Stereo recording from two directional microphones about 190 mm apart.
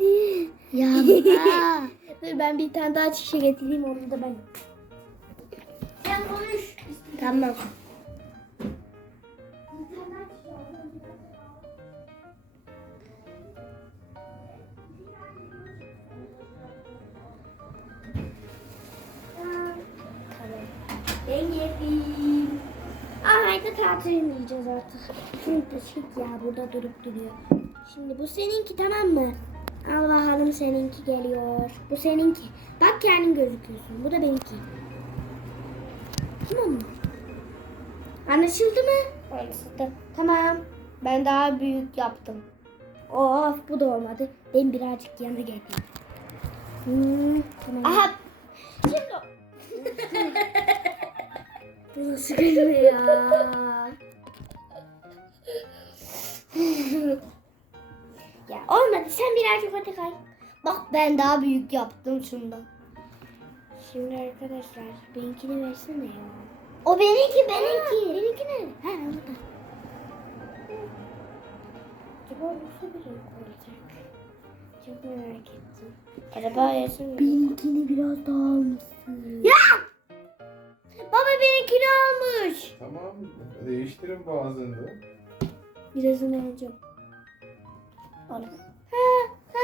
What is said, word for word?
Ya dur ben bir tane daha şişe getireyim onu da ben. Sen konuş. Tamam. Ben yapayım. Aa haydi tatil yiyeceğiz artık. Çünkü şık ya burada durup duruyor. Şimdi bu seninki tamam mı? Al bakalım seninki geliyor. Bu seninki. Bak kendin gözüküyorsun. Bu da benimki. Tamam mı? Anlaşıldı mı? Anlaşıldı. Tamam. Ben daha büyük yaptım. Of bu da olmadı. Ben birazcık yana geldim. Hmm, tamam. Aha. Şimdi bu nasıl gülme ya? Ya olmadı. Sen birazcık hadi kay. Bak ben daha büyük yaptım şundan. Şimdi arkadaşlar benimkini versene ya. O benimki benimki. Ha, benimki ne? Ha orada. Acaba olursa bir renk olacak. Çok merak ettim. Araba yesin. Benimkini biraz daha almışsın. Ya! Baba benimkini almış. Tamam. Değiştirin bazen de. Birazını alacağım. Al. Ha.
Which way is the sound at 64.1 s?
Centre (ahead or behind).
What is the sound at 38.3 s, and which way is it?
Child singing, 55° left (ahead or behind).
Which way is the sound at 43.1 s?
10° left (ahead or behind).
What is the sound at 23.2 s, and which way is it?
A child's voice, 25° left (ahead or behind).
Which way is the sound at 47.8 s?
10° left (ahead or behind).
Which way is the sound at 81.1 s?
10° left (ahead or behind).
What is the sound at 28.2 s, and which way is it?
Speech, 60° left (ahead or behind).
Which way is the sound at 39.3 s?
Centre (ahead or behind).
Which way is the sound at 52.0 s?
60° left (ahead or behind).